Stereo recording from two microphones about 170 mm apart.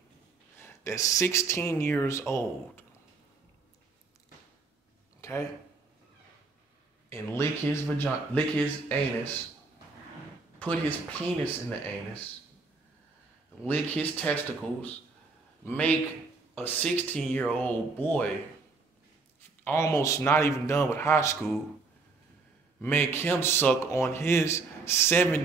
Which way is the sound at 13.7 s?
10° left (ahead or behind).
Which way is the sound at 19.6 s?
15° left (ahead or behind).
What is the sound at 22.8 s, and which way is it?
Speech, 10° left (ahead or behind).